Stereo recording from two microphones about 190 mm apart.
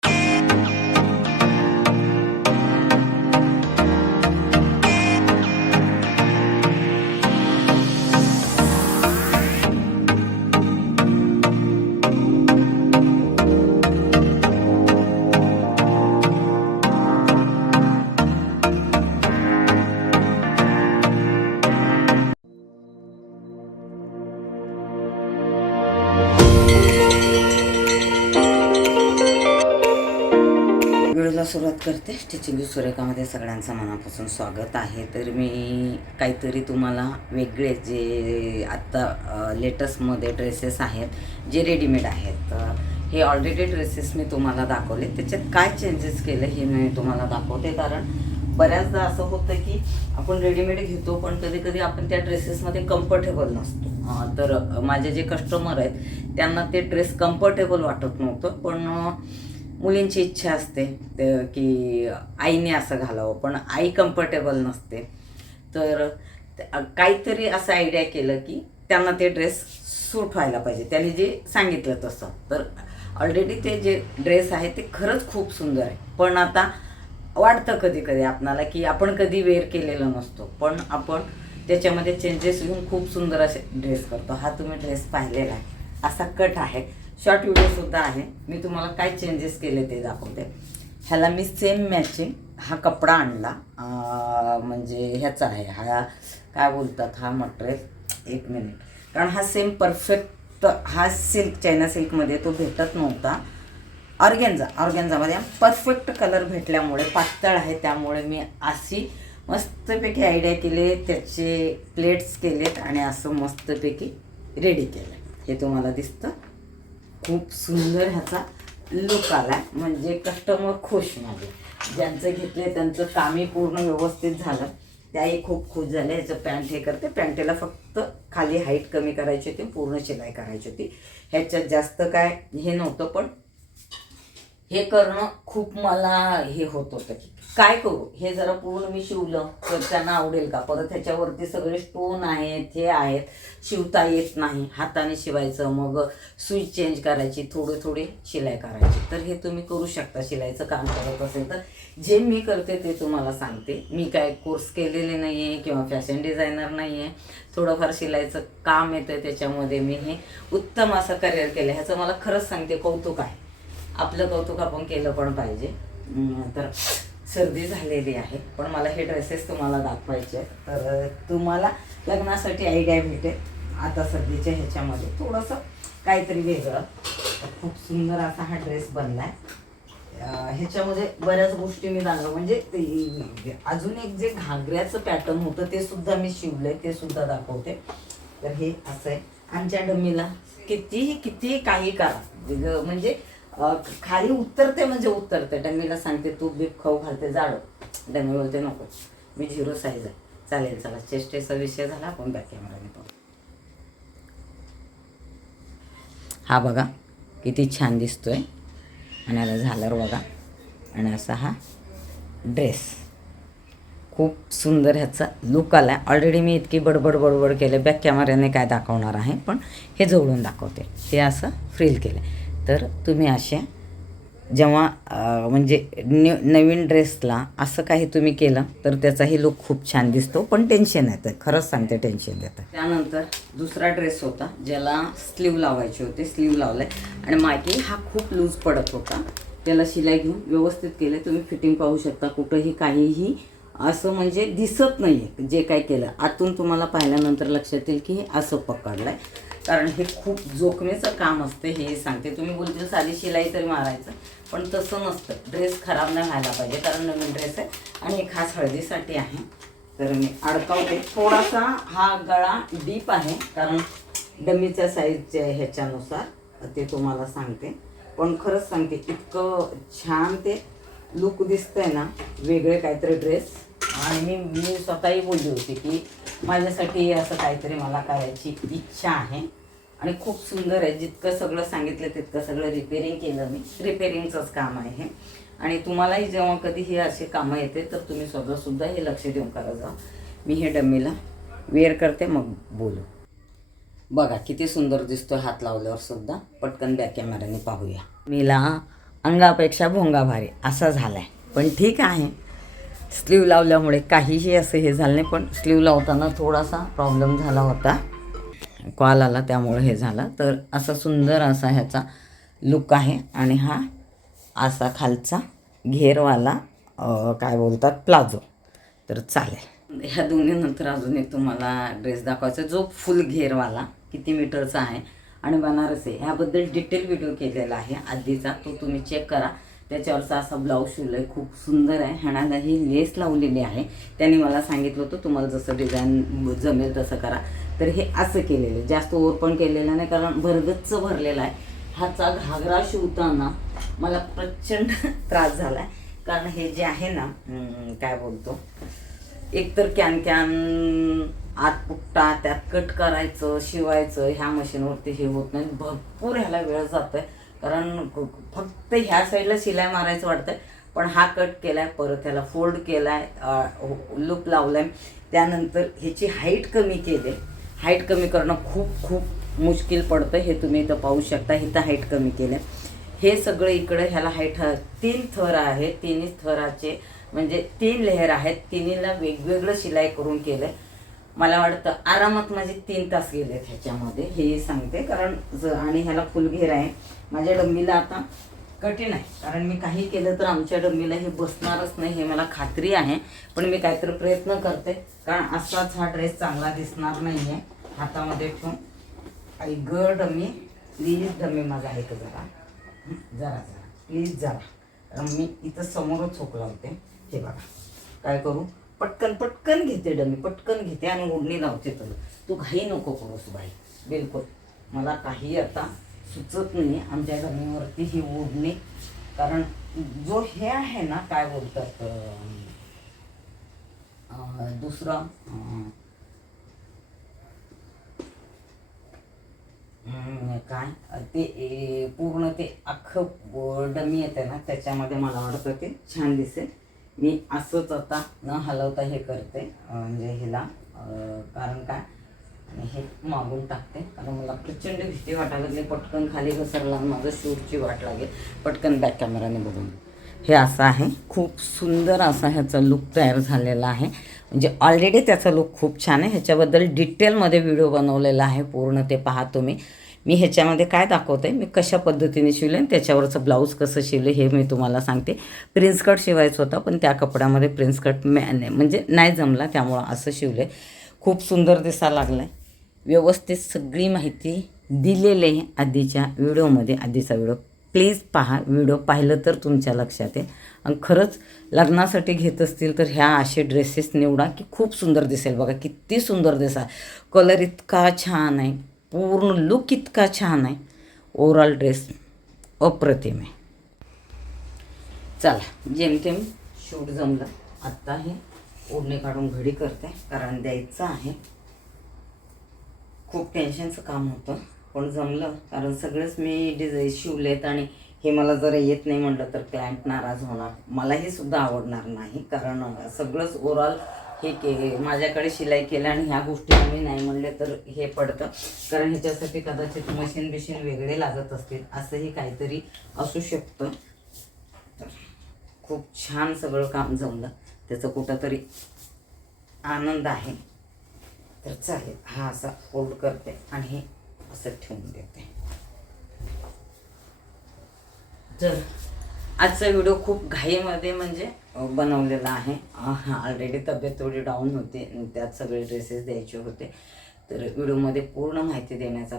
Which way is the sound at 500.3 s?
5° right (ahead or behind).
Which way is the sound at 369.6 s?
10° right (ahead or behind).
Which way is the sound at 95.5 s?
20° right (ahead or behind).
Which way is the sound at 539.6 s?
Centre (ahead or behind).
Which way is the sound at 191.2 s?
Centre (ahead or behind).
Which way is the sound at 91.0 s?
20° right (ahead or behind).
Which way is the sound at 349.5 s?
10° right (ahead or behind).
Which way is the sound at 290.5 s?
Centre (ahead or behind).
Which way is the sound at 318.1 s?
10° left (ahead or behind).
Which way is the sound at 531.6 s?
5° right (ahead or behind).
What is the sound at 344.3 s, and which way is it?
Speech, 10° right (ahead or behind).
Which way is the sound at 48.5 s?
Centre (ahead or behind).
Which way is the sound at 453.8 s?
5° left (ahead or behind).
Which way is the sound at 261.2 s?
5° right (ahead or behind).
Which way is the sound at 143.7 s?
15° right (ahead or behind).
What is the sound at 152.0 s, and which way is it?
Speech, 10° right (ahead or behind).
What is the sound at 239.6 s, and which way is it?
A woman's voice, 15° right (ahead or behind).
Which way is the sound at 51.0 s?
5° right (ahead or behind).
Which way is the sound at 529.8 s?
5° right (ahead or behind).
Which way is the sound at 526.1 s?
10° right (ahead or behind).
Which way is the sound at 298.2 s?
5° left (ahead or behind).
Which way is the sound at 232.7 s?
5° right (ahead or behind).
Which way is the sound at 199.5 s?
5° right (ahead or behind).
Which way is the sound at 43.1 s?
5° right (ahead or behind).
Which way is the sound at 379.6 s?
10° right (ahead or behind).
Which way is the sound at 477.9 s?
10° left (ahead or behind).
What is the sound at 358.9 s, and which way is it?
A woman's voice, 10° right (ahead or behind).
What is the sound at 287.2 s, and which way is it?
Speech, centre (ahead or behind).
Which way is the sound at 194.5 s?
15° right (ahead or behind).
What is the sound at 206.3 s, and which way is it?
Speech, centre (ahead or behind).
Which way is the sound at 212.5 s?
5° left (ahead or behind).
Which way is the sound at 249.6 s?
5° right (ahead or behind).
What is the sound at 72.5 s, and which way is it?
A woman's voice, centre (ahead or behind).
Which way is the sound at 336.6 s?
10° right (ahead or behind).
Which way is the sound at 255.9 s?
Centre (ahead or behind).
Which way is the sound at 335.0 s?
5° right (ahead or behind).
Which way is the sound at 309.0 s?
Centre (ahead or behind).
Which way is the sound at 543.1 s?
5° right (ahead or behind).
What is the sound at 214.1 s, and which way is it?
Speech, centre (ahead or behind).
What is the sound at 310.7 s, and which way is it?
Speech, 5° left (ahead or behind).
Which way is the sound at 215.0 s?
5° left (ahead or behind).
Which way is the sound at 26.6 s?
Centre (ahead or behind).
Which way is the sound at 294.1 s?
25° left (ahead or behind).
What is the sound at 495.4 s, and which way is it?
Speech, 5° left (ahead or behind).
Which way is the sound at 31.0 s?
Centre (ahead or behind).